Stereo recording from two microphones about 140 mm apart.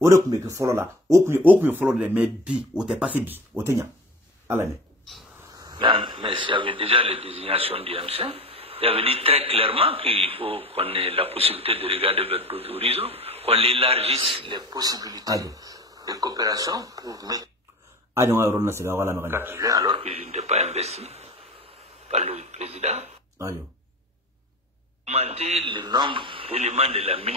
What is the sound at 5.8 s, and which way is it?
A man's voice, 35° right (ahead or behind).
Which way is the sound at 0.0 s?
20° right (ahead or behind).